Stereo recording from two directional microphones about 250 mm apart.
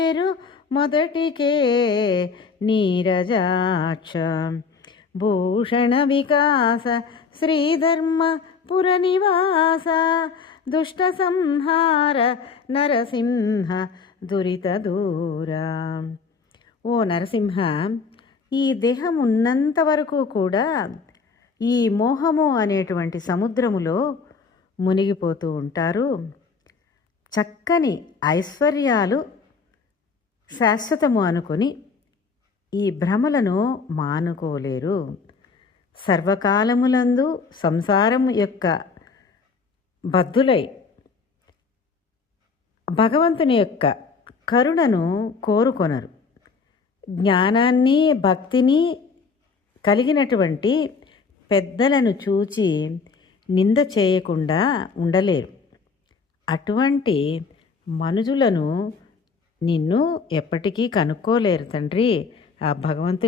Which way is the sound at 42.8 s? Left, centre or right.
Left.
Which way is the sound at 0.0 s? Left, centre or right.
Centre.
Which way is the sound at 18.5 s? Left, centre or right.
Centre.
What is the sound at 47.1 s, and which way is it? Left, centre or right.
A woman's voice, centre.